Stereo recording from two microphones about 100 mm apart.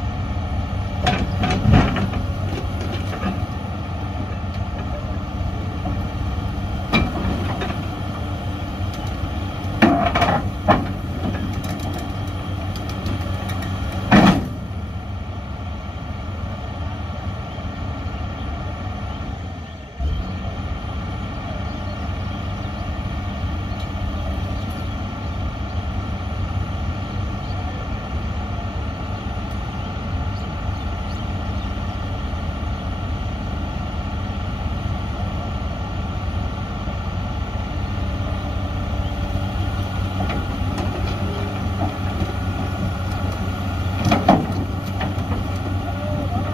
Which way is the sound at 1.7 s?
10° right (ahead or behind).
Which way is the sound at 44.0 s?
40° right (ahead or behind).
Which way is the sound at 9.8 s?
20° right (ahead or behind).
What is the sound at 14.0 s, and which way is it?
Door, 30° right (ahead or behind).